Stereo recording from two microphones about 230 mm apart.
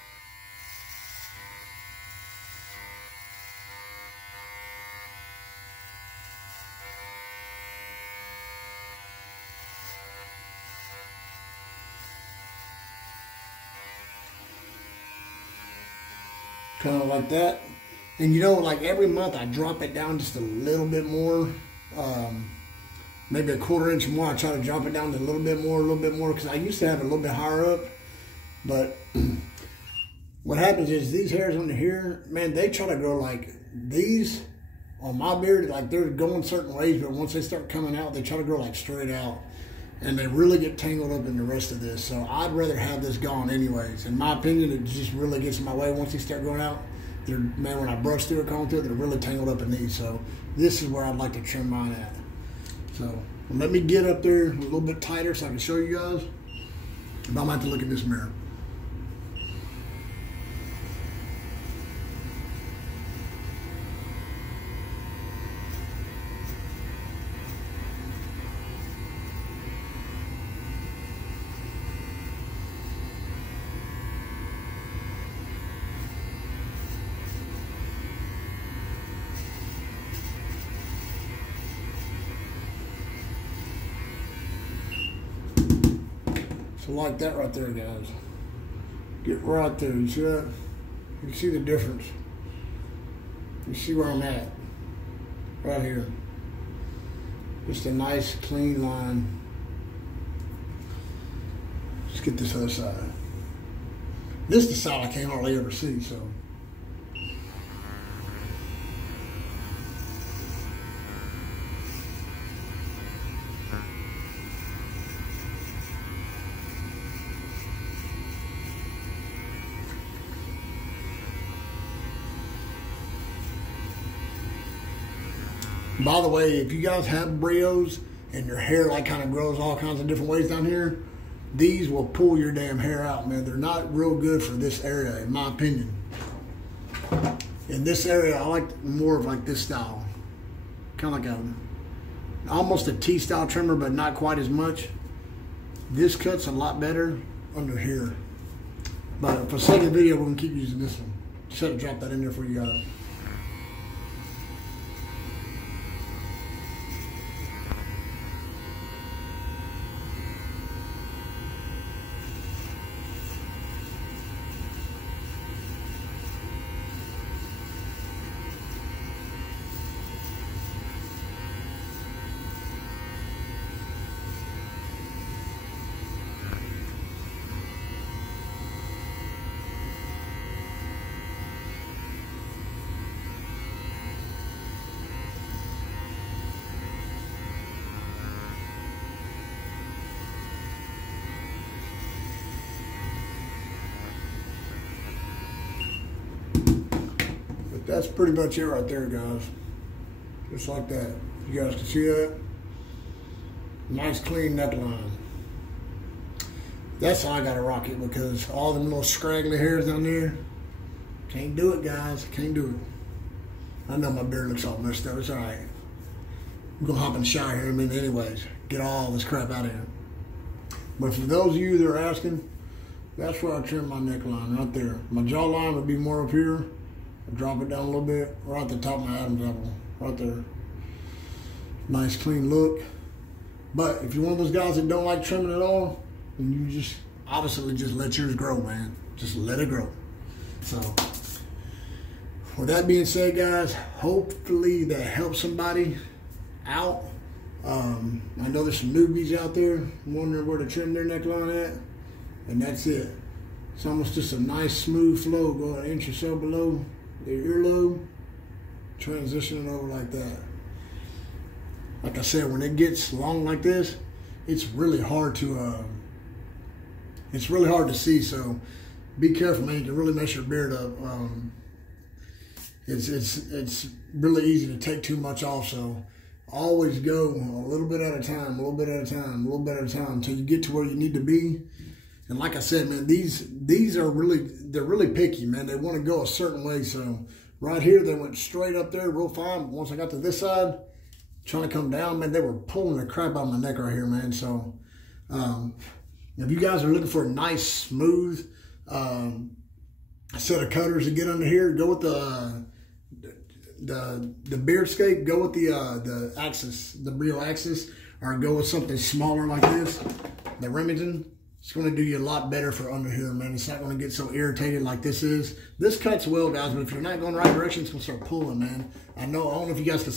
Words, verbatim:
Kind of like that. And you know, like every month I drop it down just a little bit more, um, maybe a quarter inch more. I try to drop it down to a little bit more, a little bit more, because I used to have it a little bit higher up. But what happens is these hairs under here, man, they try to grow like these on my beard, like they're going certain ways, but once they start coming out, they try to grow like straight out. And they really get tangled up in the rest of this. So I'd rather have this gone anyways. In my opinion, it just really gets in my way. Once they start going out, they're, man, when I brush through it, comb through it, they're really tangled up in these. So this is where I'd like to trim mine at. So let me get up there a little bit tighter so I can show you guys. But I'm going to have to look at this mirror. Like that right there, guys. Get right there. You see that? You can see the difference. You see where I'm at. Right here. Just a nice clean line. Let's get this other side. This is the side I can't hardly ever see, so. By the way, if you guys have brios and your hair like kind of grows all kinds of different ways down here, these will pull your damn hair out, man. They're not real good for this area, in my opinion. In this area, I like more of like this style. Kind of like a, almost a T-style trimmer, but not quite as much. This cuts a lot better under here. But for the sake of the video, we're gonna keep using this one. Just had to drop that in there for you guys. That's pretty much it right there, guys. Just like that. You guys can see that? Nice clean neckline. That's how I gotta rock it, because all them little scraggly hairs down there, can't do it, guys. Can't do it. I know my beard looks all messed up. It's all right. I'm gonna hop in the shower here in a minute anyways. Get all this crap out of here. But for those of you that are asking, that's where I trim my neckline, right there. My jawline would be more up here. Drop it down a little bit, right at the top of my Adam's apple, right there. Nice clean look. But if you're one of those guys that don't like trimming at all, then you just obviously just let yours grow, man. Just let it grow. So with that being said, guys, hopefully that helps somebody out. Um, I know there's some newbies out there wondering where to trim their neckline at, and that's it. It's almost just a nice smooth flow going an inch or so below the earlobe, transitioning over like that. Like I said, when it gets long like this, it's really hard to uh, it's really hard to see. So be careful, man. You can really mess your beard up. Um, it's it's it's really easy to take too much off. So always go a little bit at a time, a little bit at a time, a little bit at a time until you get to where you need to be. And like I said, man, these these are really, they're really picky, man. They want to go a certain way. So right here, they went straight up there real fine. But once I got to this side, trying to come down, man, they were pulling the crap out of my neck right here, man. So um, if you guys are looking for a nice, smooth um, set of cutters to get under here, go with the uh, the the Beardscape. Go with the uh, the Axis, the Brio Axis, or go with something smaller like this, the Remington. It's going to do you a lot better for under here, man. It's not going to get so irritated like this is. This cuts well, guys, but if you're not going the right direction, it's going to start pulling, man. I know, I don't know if you guys can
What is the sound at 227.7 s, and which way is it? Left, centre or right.
Speech, centre.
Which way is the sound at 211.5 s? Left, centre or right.
Centre.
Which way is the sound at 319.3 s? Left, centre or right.
Centre.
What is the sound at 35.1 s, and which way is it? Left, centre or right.
A man's voice, centre.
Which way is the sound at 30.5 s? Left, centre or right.
Centre.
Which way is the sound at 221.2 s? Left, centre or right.
Centre.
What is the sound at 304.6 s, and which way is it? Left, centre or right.
Speech, centre.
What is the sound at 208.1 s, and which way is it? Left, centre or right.
Speech, centre.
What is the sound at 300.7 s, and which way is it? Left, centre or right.
Speech, centre.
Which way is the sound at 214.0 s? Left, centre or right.
Centre.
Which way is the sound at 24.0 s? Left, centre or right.
Centre.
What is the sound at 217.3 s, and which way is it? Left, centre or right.
Speech, centre.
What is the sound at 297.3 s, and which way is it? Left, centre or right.
Speech, centre.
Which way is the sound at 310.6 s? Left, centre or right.
Centre.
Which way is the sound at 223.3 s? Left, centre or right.
Centre.